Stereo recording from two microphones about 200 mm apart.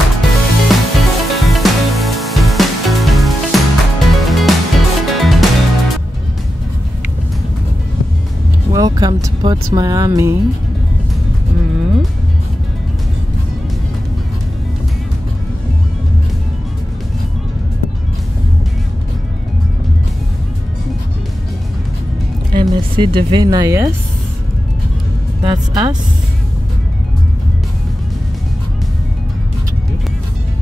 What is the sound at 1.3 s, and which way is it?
Music, centre (ahead or behind).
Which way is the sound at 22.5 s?
25° right (ahead or behind).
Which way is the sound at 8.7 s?
20° right (ahead or behind).